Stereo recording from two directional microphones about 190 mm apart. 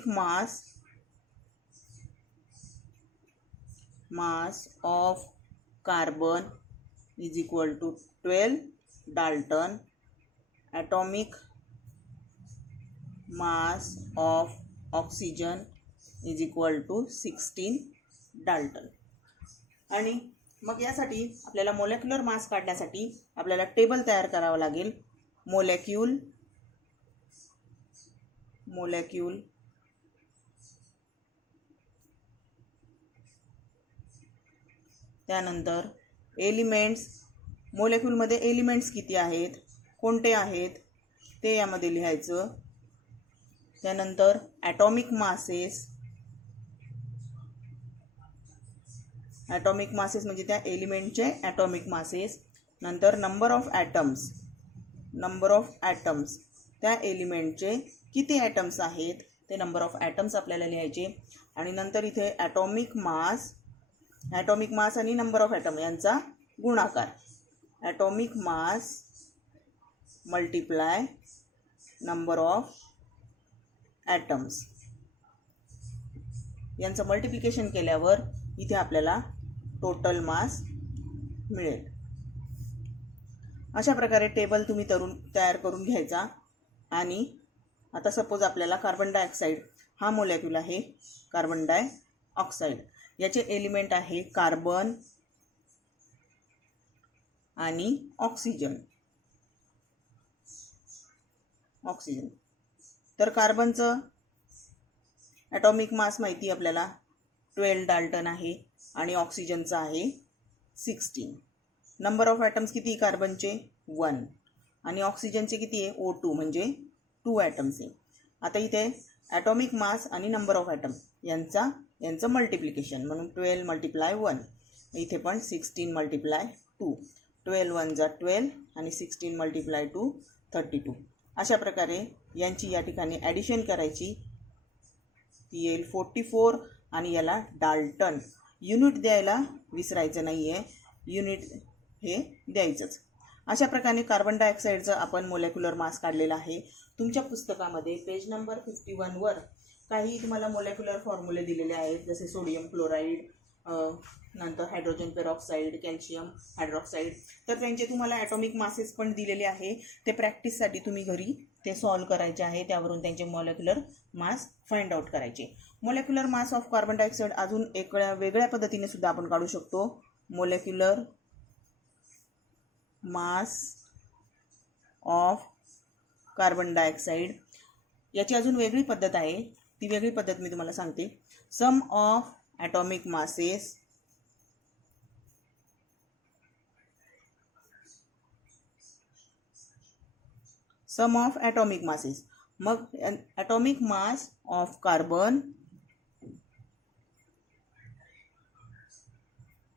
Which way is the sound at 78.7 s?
15° left (ahead or behind).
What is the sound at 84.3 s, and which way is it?
A woman's voice, 20° left (ahead or behind).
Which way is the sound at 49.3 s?
15° left (ahead or behind).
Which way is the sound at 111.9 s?
15° left (ahead or behind).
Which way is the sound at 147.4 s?
55° left (ahead or behind).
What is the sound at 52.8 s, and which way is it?
Speech, 20° left (ahead or behind).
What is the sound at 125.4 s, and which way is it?
Speech, 15° right (ahead or behind).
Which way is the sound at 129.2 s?
15° left (ahead or behind).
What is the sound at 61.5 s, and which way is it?
Speech, 15° left (ahead or behind).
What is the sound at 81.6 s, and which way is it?
Speech, 15° left (ahead or behind).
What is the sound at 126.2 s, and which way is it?
Speech, 20° left (ahead or behind).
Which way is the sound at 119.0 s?
15° left (ahead or behind).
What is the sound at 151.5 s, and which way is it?
Speech, 15° left (ahead or behind).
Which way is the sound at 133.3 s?
20° left (ahead or behind).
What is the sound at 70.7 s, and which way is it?
A woman's voice, 20° left (ahead or behind).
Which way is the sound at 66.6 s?
15° left (ahead or behind).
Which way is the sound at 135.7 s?
15° left (ahead or behind).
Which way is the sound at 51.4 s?
35° left (ahead or behind).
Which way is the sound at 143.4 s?
20° left (ahead or behind).